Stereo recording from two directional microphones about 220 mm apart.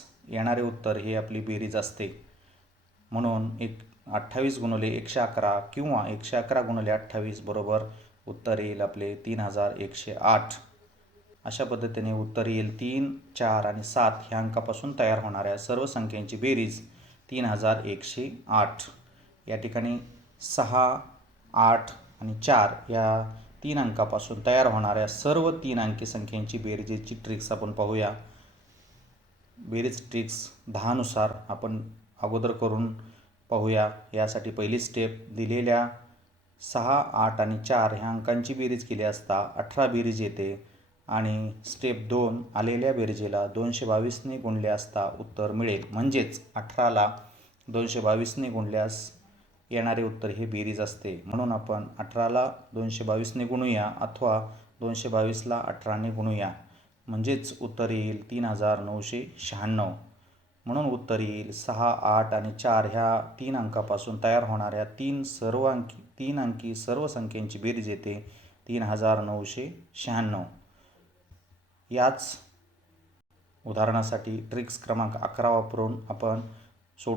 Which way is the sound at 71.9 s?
25° right (ahead or behind).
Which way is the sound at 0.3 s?
25° right (ahead or behind).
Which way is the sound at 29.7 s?
25° right (ahead or behind).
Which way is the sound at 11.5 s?
25° right (ahead or behind).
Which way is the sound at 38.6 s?
25° right (ahead or behind).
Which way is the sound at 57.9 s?
30° right (ahead or behind).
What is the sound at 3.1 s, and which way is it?
Speech, 30° right (ahead or behind).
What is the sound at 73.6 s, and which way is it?
Speech, 25° right (ahead or behind).